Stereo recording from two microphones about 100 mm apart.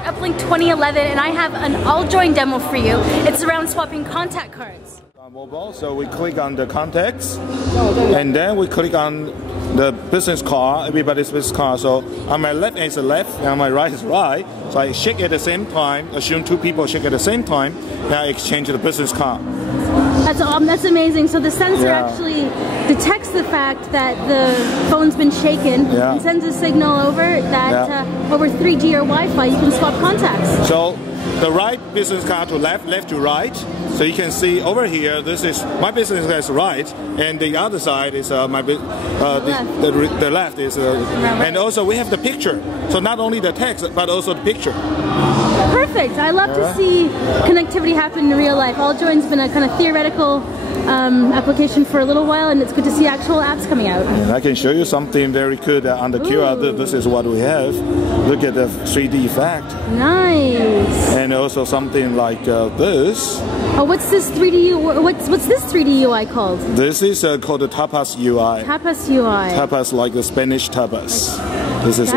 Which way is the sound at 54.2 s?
50° left (ahead or behind).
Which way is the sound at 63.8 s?
35° right (ahead or behind).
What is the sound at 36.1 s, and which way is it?
A man's voice, 60° left (ahead or behind).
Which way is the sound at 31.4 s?
60° left (ahead or behind).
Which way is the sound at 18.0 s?
60° left (ahead or behind).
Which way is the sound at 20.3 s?
35° right (ahead or behind).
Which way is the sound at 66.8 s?
55° left (ahead or behind).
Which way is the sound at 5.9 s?
50° left (ahead or behind).